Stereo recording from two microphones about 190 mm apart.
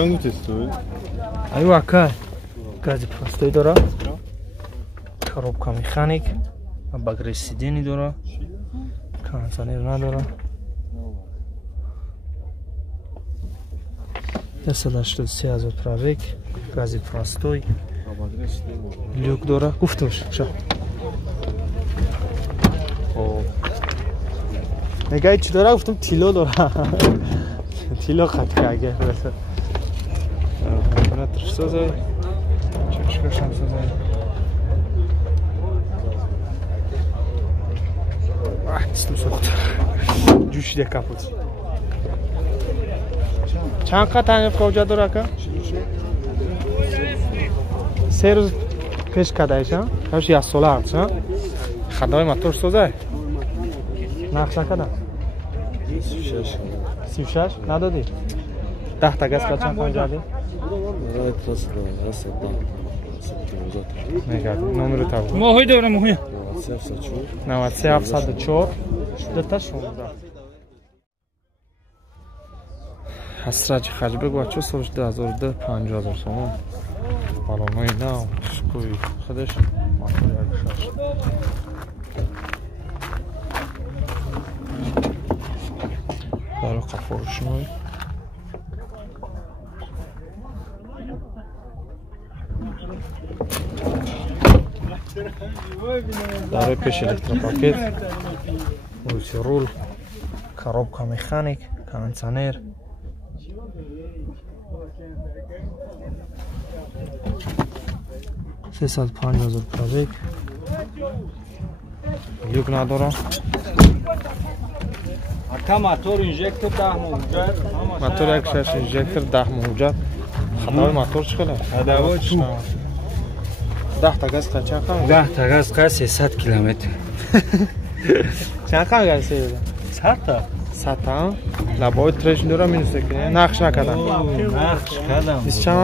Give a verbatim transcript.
Hangi testo? Aywa aka. Gazi prostoy dora. Коробка механик. Багри сидени дора. Кондиционер надора. Ясада что се азот пробег. Гази простой. Люк дора. Гуфтуш. Ша. О. Нега чи дора гуфтум тило дора. Тило хатка ага. Ана триста зай. Чешка шанса зай. Ah, istim soğuktu. Cüş de kaput. Çanka tane koca duraka. Seruz peş kadayış ha. Her şey solar ha. Xaday motor sozay. Narxlar qada? سی و شش ندادی؟ ده تا گاز چند پنجاهی؟ نگاه نمره رو تابو ماهی دوره ماهی نود و سه هفتصد و چهار دو تا شونزده حسرت خرج بگو چه سرش ده هزار و ده پنجاه هزار سوم حالا ما اینا شکوی خودش ماتور یک شش حالا قفارش نوی داره پیش الکتروپاکت مولتیرول коробка механик кондиционер سیصد و پنجاه هزار پرابیک لیوک ندارم موتور اینجکتور ده موجب موتور یک شش اینجکتور ده موجب خدای موتور چقدر خدای چی ده تا گاز چند کم ده تا گاز قد سیصد کیلومتر چند کم گاز سیده صد تا صد تا لبای ترش دورا مینوسه که نقش نکردم نقش کردم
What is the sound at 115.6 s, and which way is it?
Speech, 35° left (ahead or behind).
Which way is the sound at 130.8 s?
10° left (ahead or behind).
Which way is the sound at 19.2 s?
Centre (ahead or behind).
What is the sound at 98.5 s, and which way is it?
Speech, 40° left (ahead or behind).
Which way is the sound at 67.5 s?
10° left (ahead or behind).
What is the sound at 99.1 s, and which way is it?
Speech, 20° left (ahead or behind).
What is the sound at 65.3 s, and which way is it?
Speech, 30° right (ahead or behind).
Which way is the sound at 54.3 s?
15° left (ahead or behind).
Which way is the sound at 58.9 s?
15° left (ahead or behind).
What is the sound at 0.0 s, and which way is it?
Speech, 45° left (ahead or behind).